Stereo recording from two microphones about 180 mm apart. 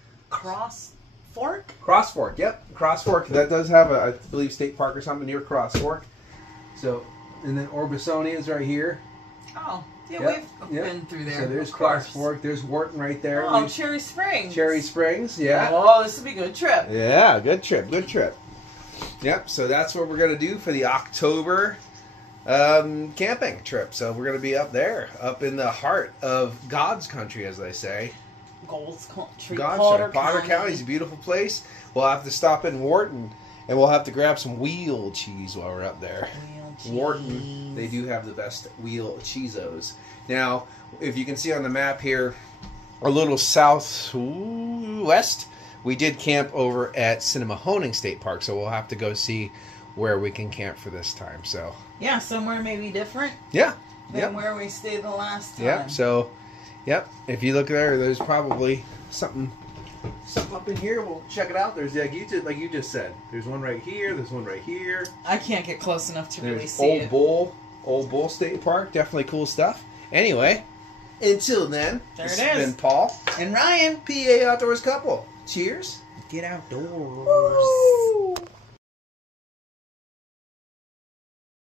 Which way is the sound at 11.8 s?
5° right (ahead or behind).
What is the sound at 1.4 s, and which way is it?
Speech, 15° right (ahead or behind).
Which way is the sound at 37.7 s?
20° left (ahead or behind).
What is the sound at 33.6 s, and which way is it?
Speech, 25° left (ahead or behind).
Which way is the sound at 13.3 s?
5° right (ahead or behind).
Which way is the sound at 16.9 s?
30° left (ahead or behind).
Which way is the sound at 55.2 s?
Centre (ahead or behind).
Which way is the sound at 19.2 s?
40° left (ahead or behind).